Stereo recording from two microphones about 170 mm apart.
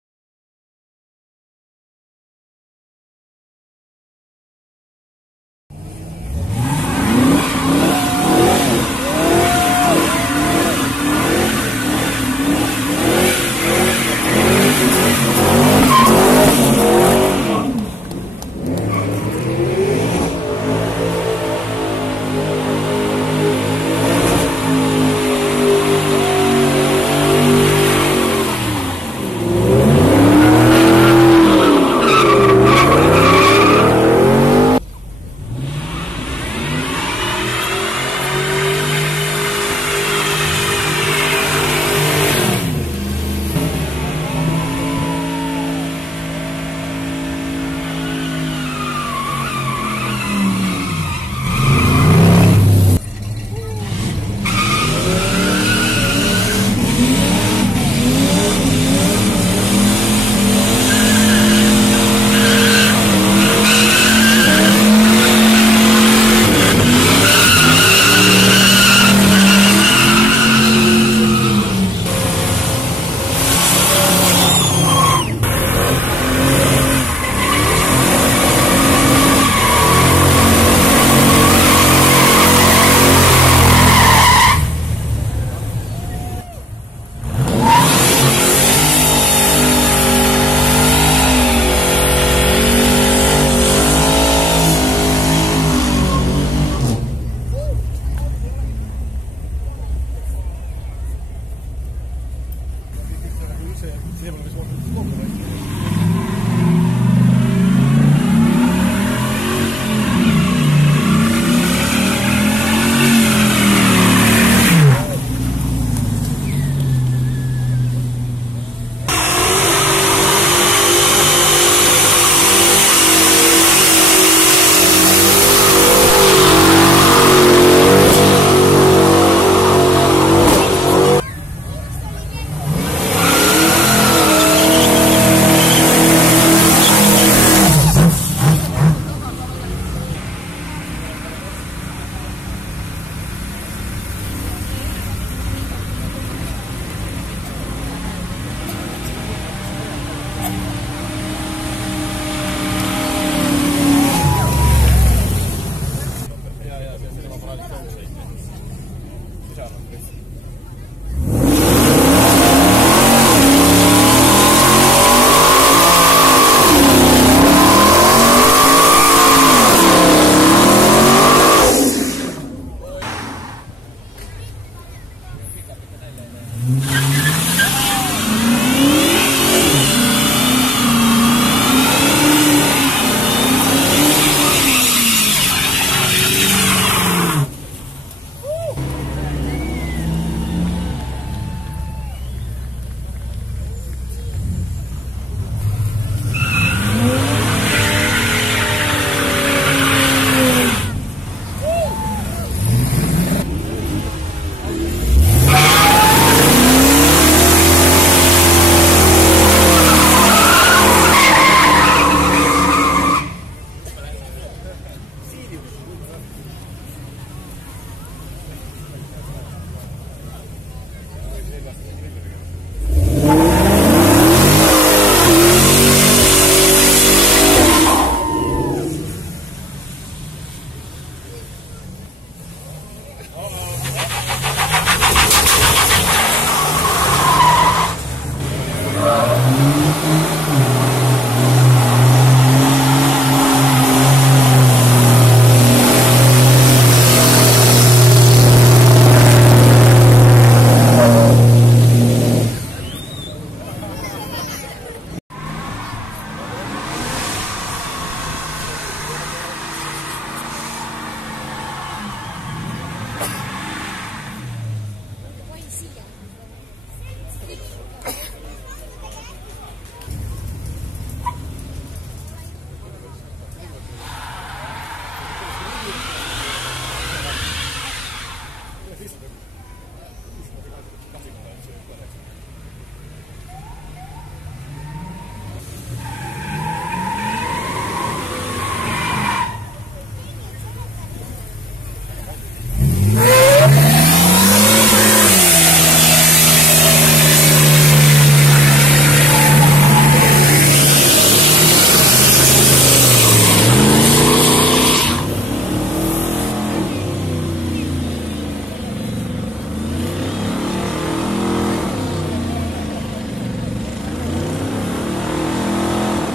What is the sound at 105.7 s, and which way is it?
Vehicle, 10° right (ahead or behind).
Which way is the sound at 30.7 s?
Centre (ahead or behind).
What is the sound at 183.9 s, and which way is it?
Vehicle, centre (ahead or behind).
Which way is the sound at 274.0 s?
5° right (ahead or behind).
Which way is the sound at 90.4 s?
5° left (ahead or behind).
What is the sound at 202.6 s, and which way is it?
Vehicle, 50° left (ahead or behind).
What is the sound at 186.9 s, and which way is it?
Vehicle, 15° right (ahead or behind).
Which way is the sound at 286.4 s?
10° right (ahead or behind).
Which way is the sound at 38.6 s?
Centre (ahead or behind).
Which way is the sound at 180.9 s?
Centre (ahead or behind).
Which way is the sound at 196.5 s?
10° right (ahead or behind).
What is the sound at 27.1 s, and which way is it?
Vehicle, centre (ahead or behind).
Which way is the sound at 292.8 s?
55° left (ahead or behind).